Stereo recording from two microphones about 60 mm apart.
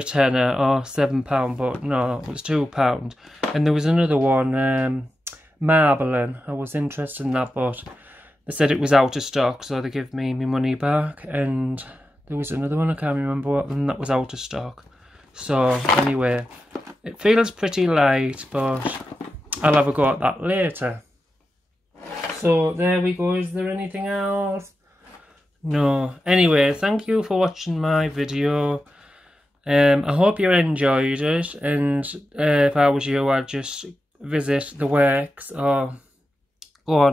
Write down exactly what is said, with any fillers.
tenner or seven pound, but no, it was two pound. And there was another one, um, Marbling. I was interested in that, but they said it was out of stock, so they give me my money back. And there was another one, I can't remember what, and that was out of stock. So anyway, it feels pretty light, but I'll have a go at that later. So there we go. Is there anything else? No. Anyway, thank you for watching my video. Um, I hope you enjoyed it, and uh, if I was you, I'd just visit the works or go on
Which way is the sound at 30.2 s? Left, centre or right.
Right.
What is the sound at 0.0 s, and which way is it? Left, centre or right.
Speech, centre.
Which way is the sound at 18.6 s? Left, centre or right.
Right.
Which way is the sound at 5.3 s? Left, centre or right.
Right.